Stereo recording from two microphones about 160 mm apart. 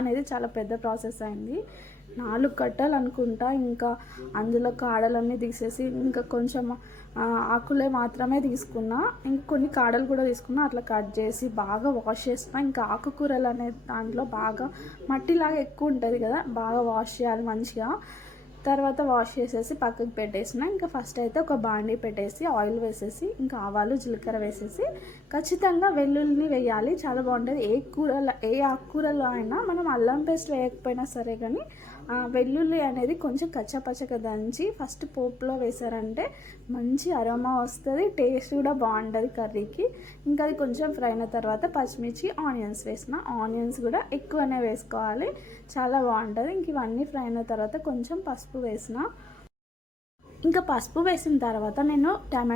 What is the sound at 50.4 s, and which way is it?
A woman's voice, 20° left (ahead or behind).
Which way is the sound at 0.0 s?
15° left (ahead or behind).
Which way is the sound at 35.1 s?
15° left (ahead or behind).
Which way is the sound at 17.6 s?
20° left (ahead or behind).